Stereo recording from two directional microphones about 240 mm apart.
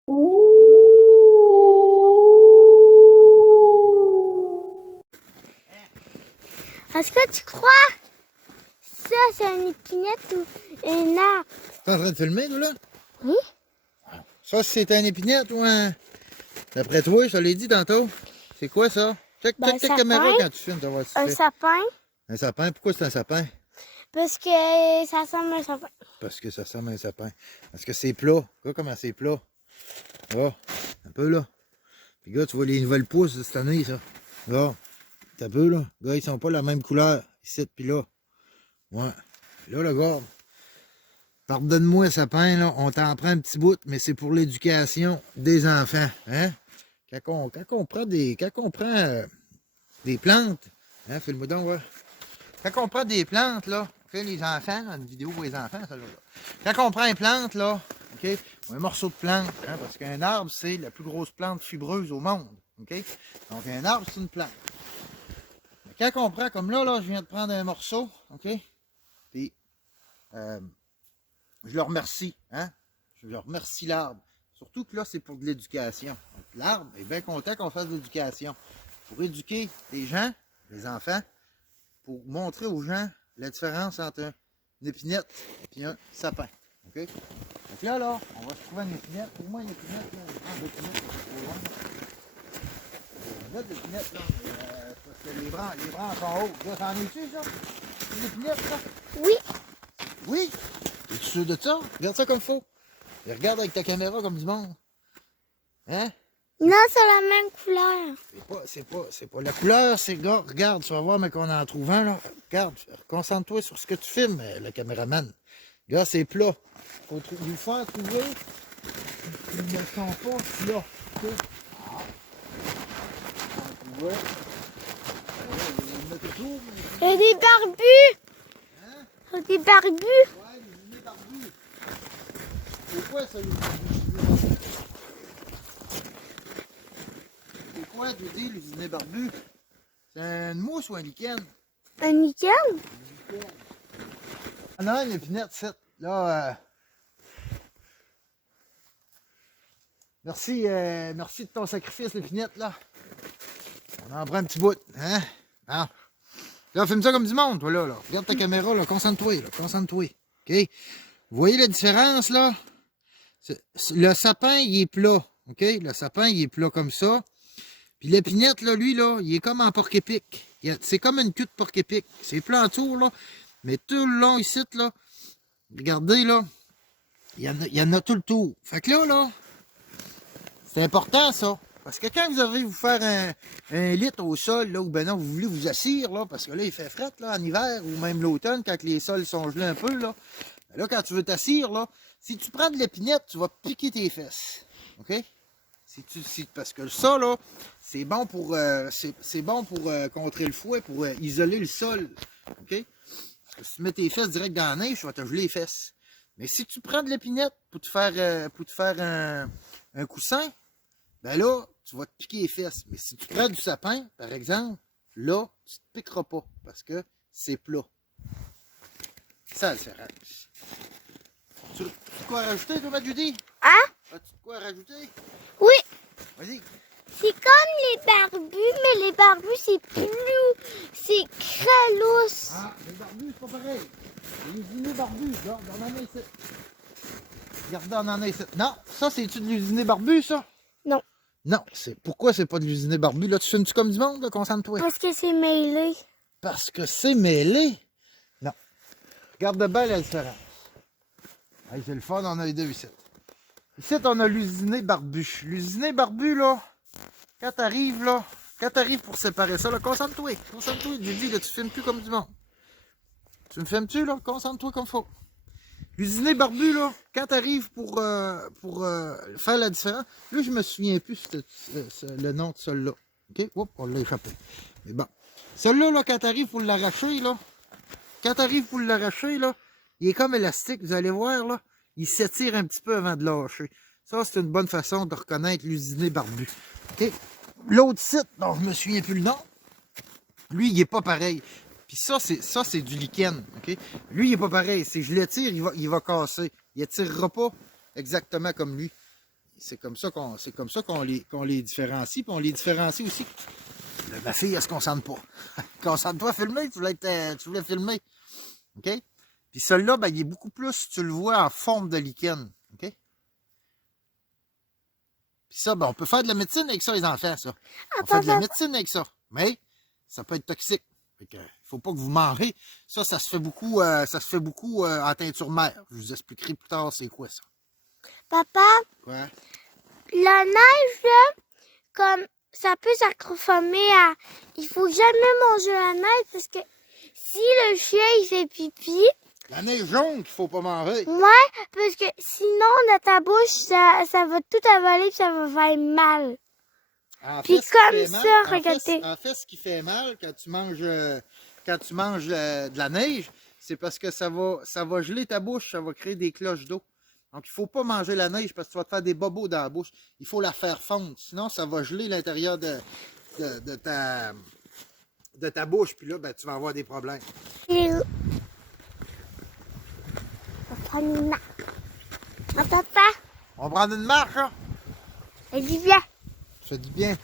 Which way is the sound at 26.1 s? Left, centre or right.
Left.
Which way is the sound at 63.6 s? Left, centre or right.
Centre.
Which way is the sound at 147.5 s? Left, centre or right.
Right.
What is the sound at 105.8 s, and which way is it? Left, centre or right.
Speech, left.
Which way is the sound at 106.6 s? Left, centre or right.
Centre.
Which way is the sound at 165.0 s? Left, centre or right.
Left.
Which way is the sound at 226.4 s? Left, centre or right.
Centre.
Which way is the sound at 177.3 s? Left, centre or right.
Left.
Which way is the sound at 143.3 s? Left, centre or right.
Right.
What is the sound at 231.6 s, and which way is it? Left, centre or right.
A child's voice, centre.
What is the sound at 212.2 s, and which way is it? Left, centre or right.
Speech, centre.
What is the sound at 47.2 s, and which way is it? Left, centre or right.
Speech, left.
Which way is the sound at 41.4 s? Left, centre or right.
Left.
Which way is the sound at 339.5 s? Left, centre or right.
Left.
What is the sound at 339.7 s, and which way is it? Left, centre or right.
A child's voice, centre.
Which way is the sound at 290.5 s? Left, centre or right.
Centre.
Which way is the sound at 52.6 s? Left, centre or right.
Centre.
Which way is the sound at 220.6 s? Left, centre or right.
Right.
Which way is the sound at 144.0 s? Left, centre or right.
Right.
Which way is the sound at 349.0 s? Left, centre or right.
Left.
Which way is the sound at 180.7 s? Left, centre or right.
Left.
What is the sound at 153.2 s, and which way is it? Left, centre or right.
Crumpling, right.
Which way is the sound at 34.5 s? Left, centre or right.
Left.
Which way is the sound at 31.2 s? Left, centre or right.
Left.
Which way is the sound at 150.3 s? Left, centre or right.
Centre.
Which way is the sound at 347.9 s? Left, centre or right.
Left.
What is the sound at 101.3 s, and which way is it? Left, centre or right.
Speech, left.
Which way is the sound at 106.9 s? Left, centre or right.
Left.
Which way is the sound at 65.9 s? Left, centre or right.
Left.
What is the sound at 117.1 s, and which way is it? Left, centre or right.
Speech, left.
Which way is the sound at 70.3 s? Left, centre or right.
Centre.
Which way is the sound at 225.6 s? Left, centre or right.
Left.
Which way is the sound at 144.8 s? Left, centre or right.
Centre.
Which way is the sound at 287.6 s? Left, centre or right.
Centre.